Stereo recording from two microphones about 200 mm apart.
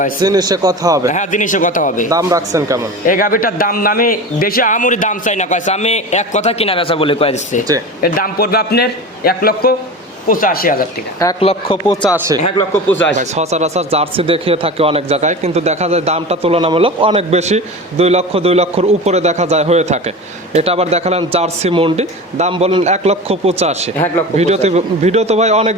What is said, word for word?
জিনিসে কথা হবে। হ্যাঁ জিনিসে কথা হবে। দাম রাখছেন কেমন? এই গাভীটার দাম আমি বেশি আমরি দাম চাই না, কয়েছে আমি এক কথা কিনা বেচা বলে কয়ে দিচ্ছে। এর দাম পড়বে আপনার এক লক্ষ পঁচাশি হাজার টাকা। এক লক্ষ পঁচাশি এক লক্ষ পঁচাশি সচরাচর জার্সি দেখিয়ে থাকে অনেক জায়গায়, কিন্তু দেখা যায় দামটা তুলনামূলক অনেক বেশি, দুই লক্ষ দুই লক্ষর উপরে দেখা যায় হয়ে থাকে। এটা আবার দেখালাম জার্সি মন্ডি, দাম বলেন এক লক্ষ পঁচাশি। ভিডিওতে ভিডিও তো ভাই অনেক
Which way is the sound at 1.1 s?
40° left (ahead or behind).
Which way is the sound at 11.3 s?
25° left (ahead or behind).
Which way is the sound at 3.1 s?
45° left (ahead or behind).